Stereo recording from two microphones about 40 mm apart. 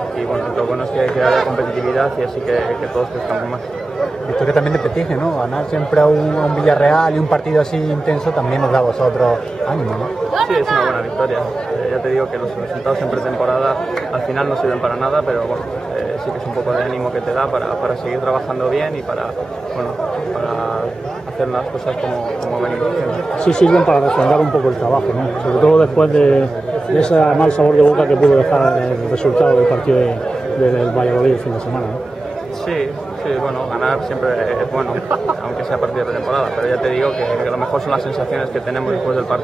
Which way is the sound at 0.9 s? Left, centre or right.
Centre.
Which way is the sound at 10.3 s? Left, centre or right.
Centre.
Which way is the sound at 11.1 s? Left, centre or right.
Centre.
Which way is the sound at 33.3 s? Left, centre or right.
Centre.